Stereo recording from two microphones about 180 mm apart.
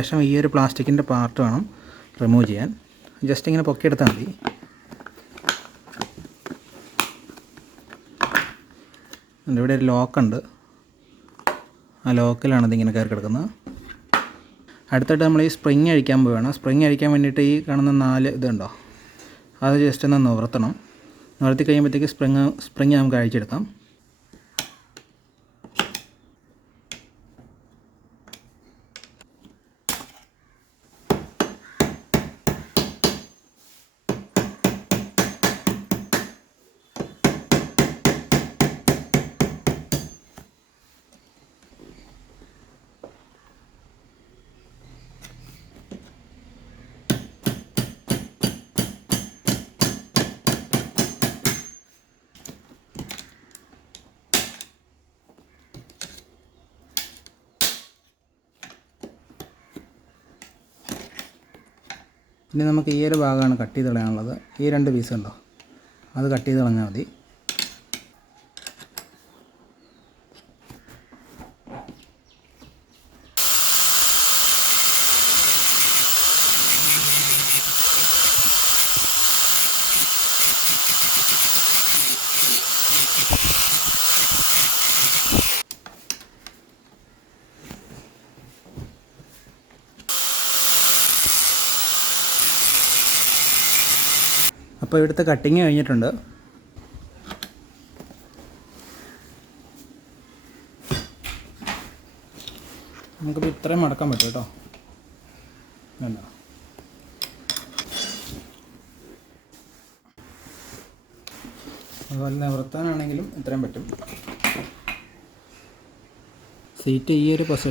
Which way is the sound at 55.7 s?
15° left (ahead or behind).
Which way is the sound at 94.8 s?
25° left (ahead or behind).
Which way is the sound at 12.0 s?
5° right (ahead or behind).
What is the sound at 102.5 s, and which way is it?
Biting, 5° left (ahead or behind).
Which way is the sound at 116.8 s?
30° left (ahead or behind).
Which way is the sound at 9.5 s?
10° right (ahead or behind).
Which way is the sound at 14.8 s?
5° left (ahead or behind).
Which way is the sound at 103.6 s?
30° left (ahead or behind).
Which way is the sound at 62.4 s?
15° left (ahead or behind).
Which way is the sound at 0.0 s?
5° right (ahead or behind).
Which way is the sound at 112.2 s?
25° left (ahead or behind).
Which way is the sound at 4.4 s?
5° left (ahead or behind).